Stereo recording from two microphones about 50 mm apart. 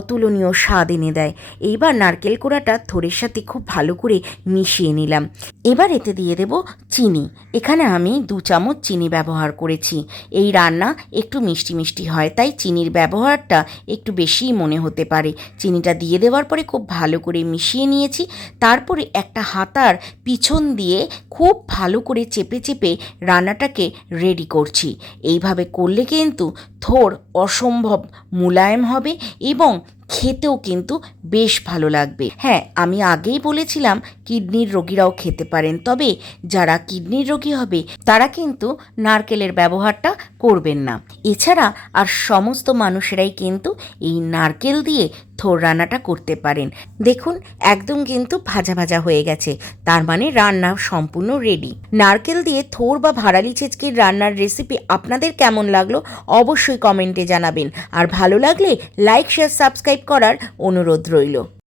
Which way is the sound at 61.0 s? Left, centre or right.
Left.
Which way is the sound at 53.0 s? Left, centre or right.
Left.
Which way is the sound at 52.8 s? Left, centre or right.
Left.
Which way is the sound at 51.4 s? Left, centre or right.
Left.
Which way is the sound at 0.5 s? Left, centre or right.
Left.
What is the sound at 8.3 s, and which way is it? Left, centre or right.
Speech, left.